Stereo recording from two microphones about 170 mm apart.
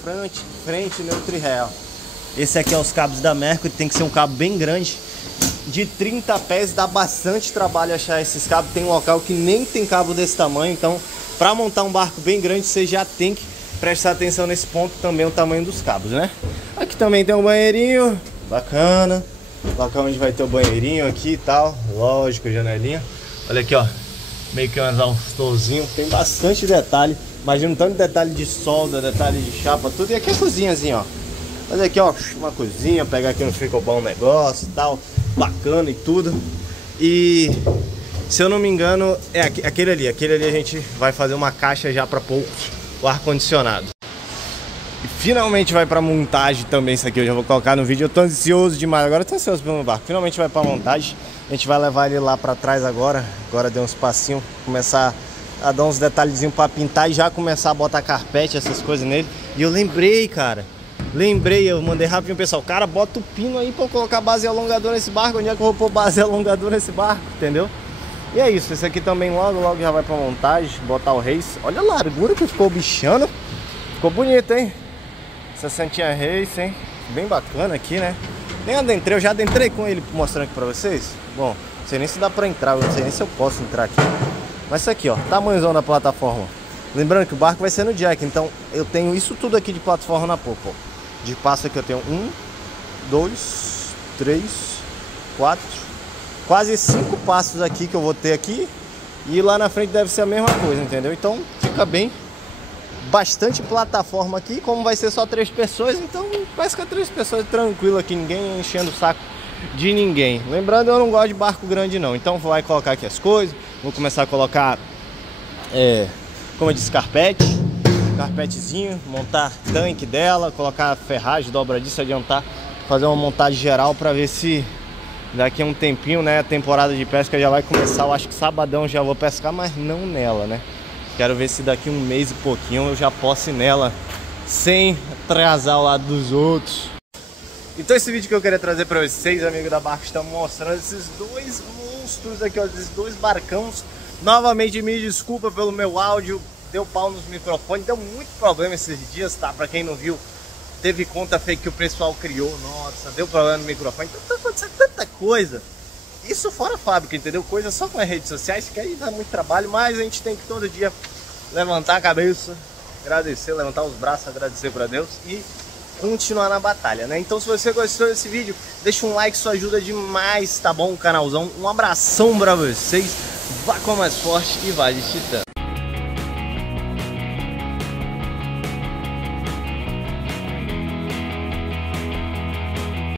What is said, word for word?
frente, frente neutro e ré. Esse aqui é os cabos da Mercury, tem que ser um cabo bem grande. De trinta pés dá bastante trabalho achar esses cabos. Tem um local que nem tem cabo desse tamanho, então para montar um barco bem grande você já tem que prestar atenção nesse ponto também, o tamanho dos cabos, né? Aqui também tem um banheirinho, bacana. Local onde vai ter o banheirinho aqui e tal, lógico, janelinha. Olha aqui, ó, meio que um exaustorzinho, tem bastante detalhe. Imagina um tanto de detalhe de solda, detalhe de chapa, tudo. E aqui a cozinhazinha, ó. Olha aqui, ó, uma cozinha, pegar aqui no frigobar um negócio e tal, bacana e tudo. E se eu não me engano, é aquele ali, aquele ali a gente vai fazer uma caixa já para pôr o ar-condicionado. E finalmente vai pra montagem também isso aqui, eu já vou colocar no vídeo. Eu tô ansioso demais, agora eu tô ansioso pelo barco. Finalmente vai pra montagem, a gente vai levar ele lá pra trás agora. Agora deu uns passinhos, começar a dar uns detalhezinhos pra pintar e já começar a botar carpete, essas coisas nele. E eu lembrei, cara, lembrei, eu mandei rapidinho pessoal, cara, bota o pino aí pra eu colocar base alongadora nesse barco. Onde é que eu vou pôr base alongadora nesse barco, entendeu? E é isso, esse aqui também logo, logo já vai pra montagem, botar o race. Olha a largura que ficou o bichano. Ficou bonito, hein? Essa santinha race, hein? Bem bacana aqui, né? Nem adentrei, eu já adentrei com ele mostrando aqui pra vocês. Bom, não sei nem se dá pra entrar, eu não sei nem se eu posso entrar aqui. Mas isso aqui, ó, tamanhozão da plataforma. Lembrando que o barco vai ser no jack, então eu tenho isso tudo aqui de plataforma na popa, ó. De passo aqui eu tenho um, dois, três, quatro, quase cinco passos aqui que eu vou ter aqui. E lá na frente deve ser a mesma coisa, entendeu? Então fica bem, bastante plataforma aqui. Como vai ser só três pessoas, então vai ficar três pessoas tranquilo aqui, ninguém enchendo o saco de ninguém. Lembrando, eu não gosto de barco grande não, então vai colocar aqui as coisas. Vou começar a colocar, é, como eu disse, carpete, carpetezinho, montar tanque dela, colocar ferragem, dobradiça, adiantar, fazer uma montagem geral para ver se daqui a um tempinho, né, a temporada de pesca já vai começar. Eu acho que sabadão já vou pescar, mas não nela, né? Quero ver se daqui a um mês e pouquinho eu já posso ir nela sem atrasar o lado dos outros. Então esse vídeo que eu queria trazer para vocês, amigos da Barcos, estão mostrando esses dois monstros aqui, ó, esses dois barcãos. Novamente me desculpa pelo meu áudio, deu pau nos microfones, deu muito problema esses dias, tá? Pra quem não viu, teve conta fake que o pessoal criou, nossa, deu problema no microfone, então tá acontecendo tanta coisa. Isso fora a fábrica, entendeu? Coisa só com as redes sociais, que aí dá muito trabalho, mas a gente tem que todo dia levantar a cabeça, agradecer, levantar os braços, agradecer pra Deus e continuar na batalha, né? Então se você gostou desse vídeo, deixa um like, isso ajuda demais, tá bom? O canalzão, um abração pra vocês, vá com mais forte e vai de Titã.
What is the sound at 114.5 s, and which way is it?
Speech, 15° left (ahead or behind).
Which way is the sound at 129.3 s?
20° left (ahead or behind).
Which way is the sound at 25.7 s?
30° left (ahead or behind).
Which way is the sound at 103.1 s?
15° left (ahead or behind).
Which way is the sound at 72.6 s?
25° left (ahead or behind).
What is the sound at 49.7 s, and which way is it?
A man's voice, centre (ahead or behind).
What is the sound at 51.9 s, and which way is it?
A man's voice, 25° left (ahead or behind).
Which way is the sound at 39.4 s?
10° left (ahead or behind).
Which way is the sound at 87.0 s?
5° left (ahead or behind).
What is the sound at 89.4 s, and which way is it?
Speech, centre (ahead or behind).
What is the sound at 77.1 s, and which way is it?
Speech, centre (ahead or behind).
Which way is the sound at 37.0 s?
5° left (ahead or behind).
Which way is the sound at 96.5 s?
10° left (ahead or behind).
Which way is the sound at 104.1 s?
Centre (ahead or behind).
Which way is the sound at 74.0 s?
10° left (ahead or behind).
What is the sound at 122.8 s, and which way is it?
Speech, 25° left (ahead or behind).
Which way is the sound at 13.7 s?
15° left (ahead or behind).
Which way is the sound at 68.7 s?
5° right (ahead or behind).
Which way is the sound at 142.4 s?
Centre (ahead or behind).